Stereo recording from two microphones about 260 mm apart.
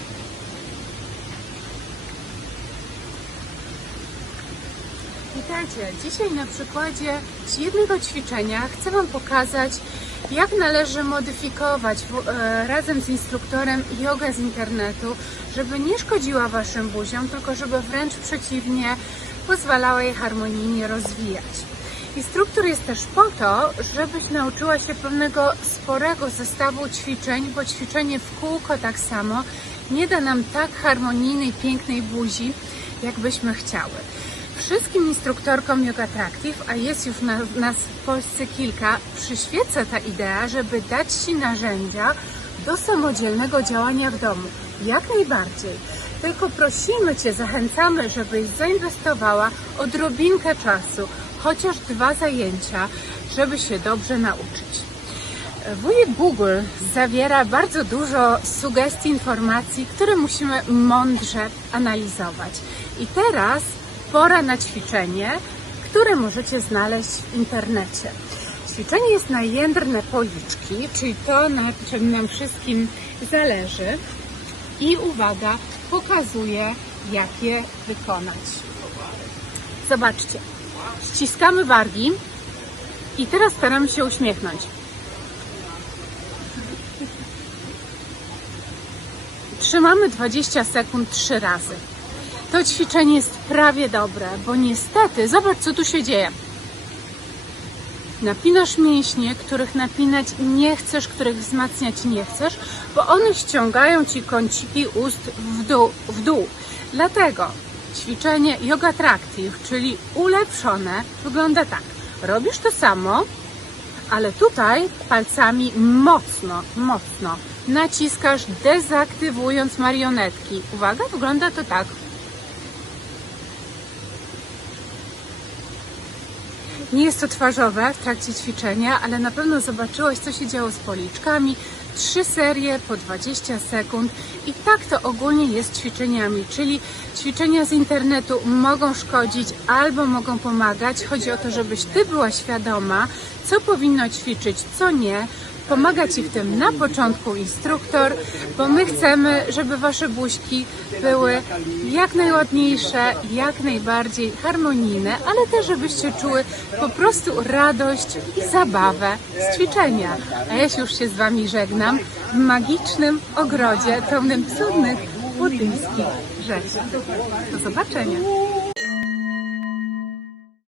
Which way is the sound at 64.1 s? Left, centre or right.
Centre.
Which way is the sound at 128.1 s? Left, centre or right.
Centre.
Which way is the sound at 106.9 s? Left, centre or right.
Centre.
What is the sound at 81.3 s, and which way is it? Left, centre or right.
Speech, centre.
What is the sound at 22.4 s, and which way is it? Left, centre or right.
Speech, centre.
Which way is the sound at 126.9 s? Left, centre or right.
Centre.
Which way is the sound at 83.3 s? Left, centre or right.
Centre.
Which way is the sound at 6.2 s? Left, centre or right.
Centre.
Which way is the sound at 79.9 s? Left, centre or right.
Centre.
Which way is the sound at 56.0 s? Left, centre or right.
Centre.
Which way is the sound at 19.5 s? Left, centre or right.
Centre.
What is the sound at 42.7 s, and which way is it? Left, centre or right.
Speech, centre.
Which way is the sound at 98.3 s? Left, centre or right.
Centre.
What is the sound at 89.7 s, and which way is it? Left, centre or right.
Speech, centre.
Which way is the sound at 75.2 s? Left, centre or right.
Left.